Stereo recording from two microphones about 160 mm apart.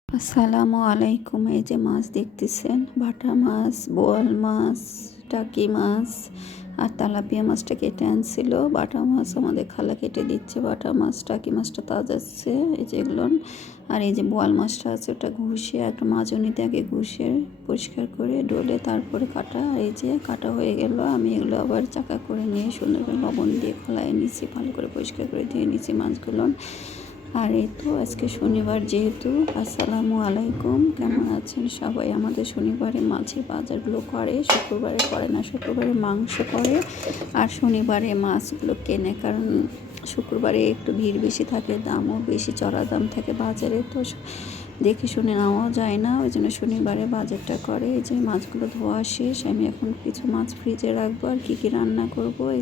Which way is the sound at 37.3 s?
50° left (ahead or behind).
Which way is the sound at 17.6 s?
40° left (ahead or behind).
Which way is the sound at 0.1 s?
55° left (ahead or behind).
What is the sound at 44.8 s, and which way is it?
A woman's voice, 40° left (ahead or behind).